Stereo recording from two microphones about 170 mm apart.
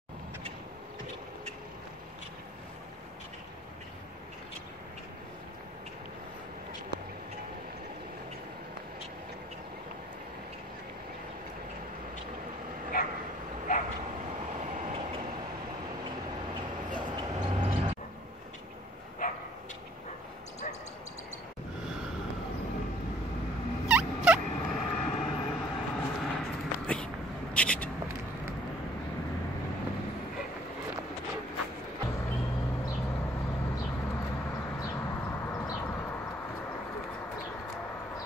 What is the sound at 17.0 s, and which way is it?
Vehicle, 25° right (ahead or behind).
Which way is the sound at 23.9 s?
10° right (ahead or behind).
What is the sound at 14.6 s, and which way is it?
Train, 40° right (ahead or behind).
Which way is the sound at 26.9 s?
5° left (ahead or behind).